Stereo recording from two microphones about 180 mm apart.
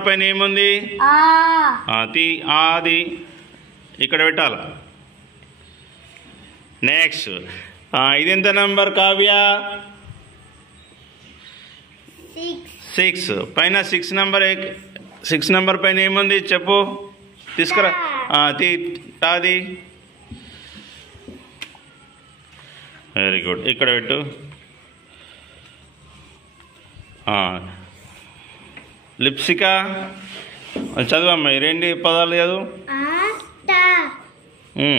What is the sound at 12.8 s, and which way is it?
A man's voice, 20° left (ahead or behind).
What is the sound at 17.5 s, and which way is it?
A man's voice, 15° left (ahead or behind).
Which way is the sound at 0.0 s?
Centre (ahead or behind).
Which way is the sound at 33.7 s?
75° left (ahead or behind).